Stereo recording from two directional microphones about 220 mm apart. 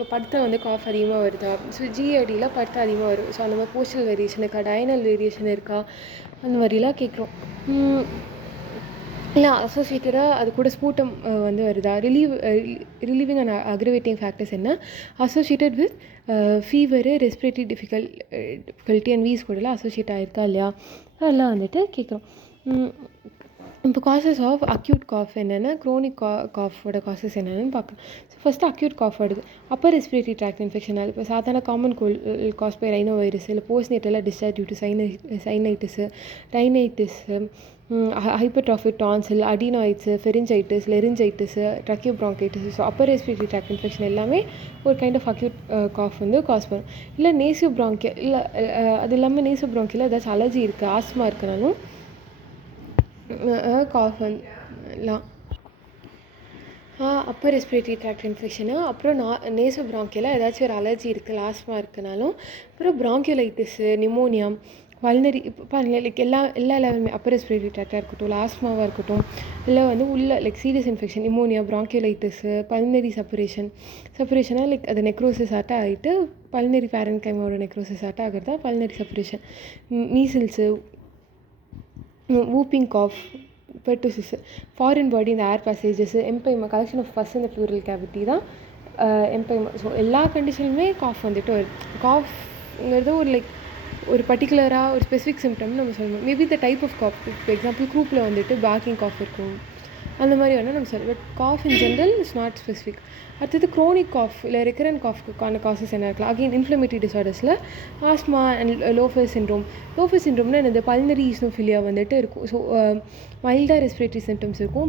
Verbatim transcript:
படத்தில் வந்து காஃப் அதிகமாக வருதா, ஸோ ஜிஏடியில் படத்தில் அதிகமாக வரும். ஸோ அந்த மாதிரி போஸ்டல் வேரியேஷன் இருக்கா, டயனல் வேரியேஷன் இருக்கா, அந்த மாதிரிலாம் கேட்குறோம். இல்லை அசோசியேட்டடாக அது கூட ஸ்பூட்டம் வந்து வருதா, relieve relieving and aggravating factors என்ன, associated with fever, respiratory டிஃபிகல் difficulty and views கூடலாம் அசோசியேட் ஆகிருக்கா இல்லையா, அதெல்லாம் வந்துட்டு கேட்குறோம். இப்போ காசஸ் ஆஃப் அக்யூட் காஃப் என்னென்ன, க்ரோனிக் கா காஃபோட காசஸ் என்னென்னு பார்க்கலாம். ஸோ ஃபஸ்ட்டு அக்யூட் காஃப் வருது, அப்பர் ரெஸ்பிரேட்டரி ட்ராக்ட் இன்ஃபெக்ஷனால் இப்போ சாதாரண common goal cos by rhino virus, இல்லை போஸ்ட் நேட்டெல்லாம் டிஸ்சார்ஜ் டியூ டு சைனை சைனைட்டிஸு ரைனைட்டிஸு, ஹைப்பர்ட்ராஃபிக் டான்சில், அடினாய்ட்ஸு, pharyngitis, லெரிஞ்சைட்டிஸு, ட்ரக்கியோ bronchitis. So Appar respiratory tract infection எல்லாமே ஒரு கைண்ட் ஆஃப் அக்யூட் காஃப் வந்து காஸ் பண்ணும். இல்லை நேசியோ ப்ராங்கியா, இல்லை அது இல்லாமல் நேசியோ ப்ராங்கியில் ஏதாச்சும் அலர்ஜி இருக்குது, asthma இருக்குனாலும் cough வந்துலாம். Appar respiratory tract infection, அப்புறம் நா நேசோ ப்ராங்கியில் ஏதாச்சும் ஒரு அலர்ஜி இருக்குது, ஆஸ்மா இருக்குனாலும், அப்புறம் ப்ராங்கியோலைட்டிஸு, நிமோனியா, வல்னரி, இப்போ பாருங்கள் லைக் எல்லா எல்லா லெவலுமே அப்பர் ரெஸ்பிரேட்டரி ட்ராக்டாக இருக்கட்டும், இல்லை ஆஸ்மாவாக இருக்கட்டும், இல்லை வந்து உள்ள like serious infection, pneumonia, ப்ராங்கியோலைட்டிஸு, பல்னரி separation செப்பரேஷனாக like அது நெக்ரோசிஸ் ஆட்டாக ஆகிட்டு பல்னரி பேரன்கைமோட necrosis ஆட்டாக ஆகிறதா பல்னரி separation, மீசில்ஸு, whooping cough, pertussis, foreign body இந்த ஏர் பேசேஜஸ், எம்பைமா, கலெக்ஷன் ஆஃப் பஸ் இந்த ப்ளூரல் கேவிட்டி தான் எம்பைமா. ஸோ எல்லா கண்டிஷனுமே காஃப் வந்துட்டு வருது. காஃப்ங்கிறது ஒரு லைக் ஒரு பர்டிகுலராக ஒரு ஸ்பெசிஃபிக் சிம்டம்னு நம்ம சொல்லணும். Maybe the type of cough, இப்போ எக்ஸாம்பிள் குரூப்பில் வந்துட்டு பேக்கிங் காஃப் இருக்கும், அந்த மாதிரி வேணால் நம்ம சொல்லலாம். But cough in general is not specific. அடுத்தது க்ரோனிக் காஃப் இல்லை ரெக்கரண்ட் காஃப்க்கான காசஸ் என்ன இருக்கலாம். Again inflammatory டிசார்டர்ஸில் asthma and loafer syndrome. Loafer சிண்ட்ரோம்னா இந்த பல்னரி ஈஸ்னோஃபிலியா வந்துட்டு இருக்கும். ஸோ மைல்டாக ரெஸ்பிரேட்டரி சிம்டம்ஸ் இருக்கும்,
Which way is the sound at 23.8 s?
30° right (ahead or behind).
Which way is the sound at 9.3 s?
30° right (ahead or behind).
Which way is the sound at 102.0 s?
35° right (ahead or behind).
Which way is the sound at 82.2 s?
25° right (ahead or behind).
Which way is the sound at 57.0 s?
30° right (ahead or behind).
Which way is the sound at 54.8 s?
35° right (ahead or behind).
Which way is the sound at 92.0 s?
35° right (ahead or behind).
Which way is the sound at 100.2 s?
35° right (ahead or behind).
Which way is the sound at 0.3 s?
40° right (ahead or behind).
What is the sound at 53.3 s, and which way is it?
A woman's voice, 35° right (ahead or behind).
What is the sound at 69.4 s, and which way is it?
A woman's voice, 30° right (ahead or behind).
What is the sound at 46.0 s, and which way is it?
A woman's voice, 30° right (ahead or behind).